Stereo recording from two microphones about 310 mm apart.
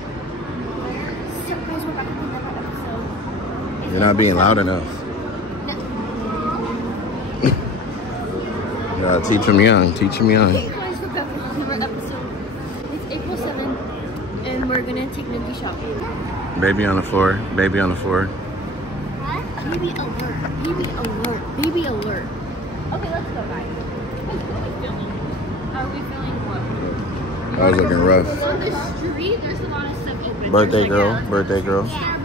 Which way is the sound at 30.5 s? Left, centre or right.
Centre.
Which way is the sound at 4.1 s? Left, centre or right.
Left.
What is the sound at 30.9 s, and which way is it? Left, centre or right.
Speech, centre.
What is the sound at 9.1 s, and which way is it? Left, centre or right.
Speech, left.